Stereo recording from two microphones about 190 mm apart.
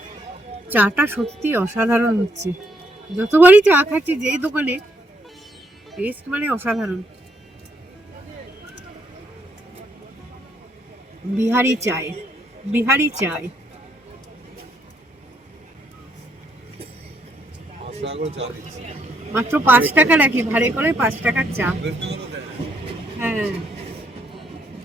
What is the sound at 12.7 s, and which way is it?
Speech, 10° right (ahead or behind).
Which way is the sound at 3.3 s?
10° right (ahead or behind).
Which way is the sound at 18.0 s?
70° right (ahead or behind).